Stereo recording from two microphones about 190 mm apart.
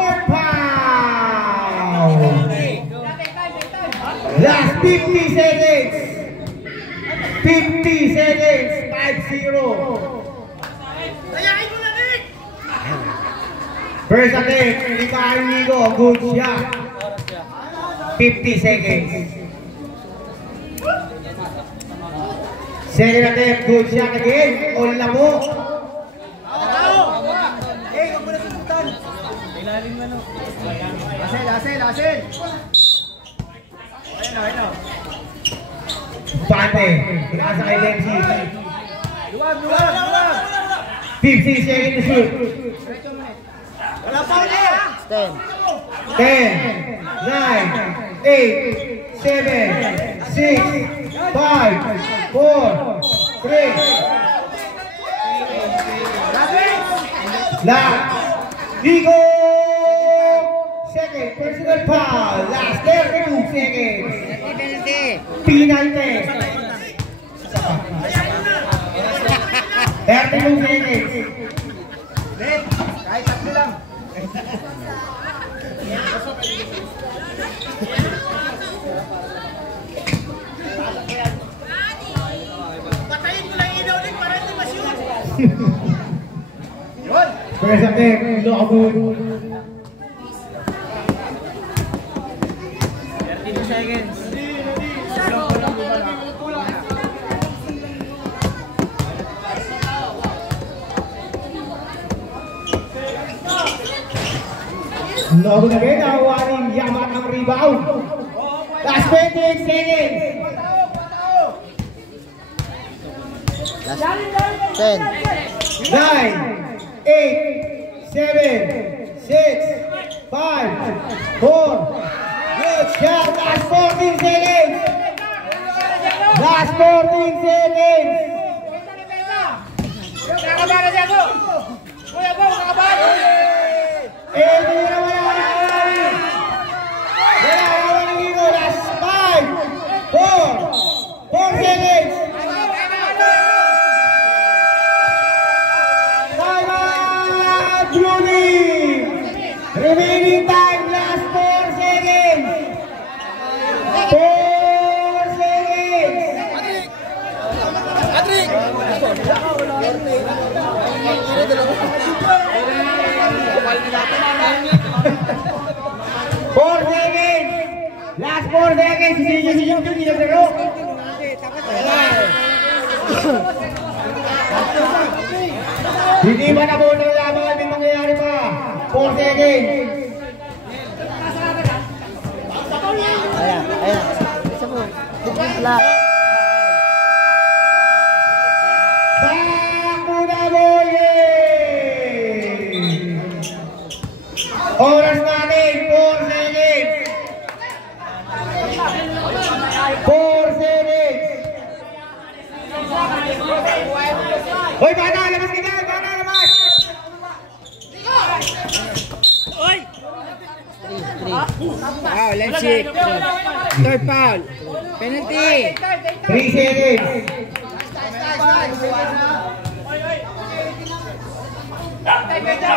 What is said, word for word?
Last fifty seconds. fifty seconds. five zero. First attempt, Rica Inigo, good shot. fifty seconds. Second attempt, good shot again. All na po. Eh, huwag mo na susutan. Ilalim mo, no? Lasin, lasin, lasin. Ayun na, ayun na. Pate, pinakasa kay Lemsi. Luwag, luwag, luwag. fifty seconds to shoot. Wala pa ulit. ten. ten, nine, eight, seven, six, five, four, three. Last. Nico. Second. Personal foul. Last thirty-two seconds. Penalty. thirty-two seconds. Kahit tatlo lang. Patayin mo lang ilaw din para hindi masyut. Yun. First attempt, Lockwood. thirty seconds. Lockwood again, nahawaling yaman ang rebound. Last twenty-eight seconds. ten, nine, eight, seven, six, five, four. Good shot. Last fourteen seconds. Last fourteen seconds. Eh, hindi na wala wala wala. Wala wala dito. Last five, four, four seconds. Time out, Judy. Remaining time, last four seconds. Four seconds. Adric. Four seconds. Last four seconds. Sige, sige, sige, sige, naglaro. Hindi ba na po ng laban? May mangyayari pa. Four seconds. Ayan, ayan. Isa po. Oras natin, four seconds. four seconds. Hoy, bata, labas ka dyan, bata, labas. Hoy! Wow, let's see. Third foul. Penalty. three seconds.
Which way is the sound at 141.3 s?
40° right (ahead or behind).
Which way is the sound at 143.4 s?
50° right (ahead or behind).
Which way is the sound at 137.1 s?
60° right (ahead or behind).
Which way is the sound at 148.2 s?
40° right (ahead or behind).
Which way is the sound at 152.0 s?
40° right (ahead or behind).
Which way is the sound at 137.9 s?
40° right (ahead or behind).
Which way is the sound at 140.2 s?
40° right (ahead or behind).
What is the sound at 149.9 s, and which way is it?
Music, 40° right (ahead or behind).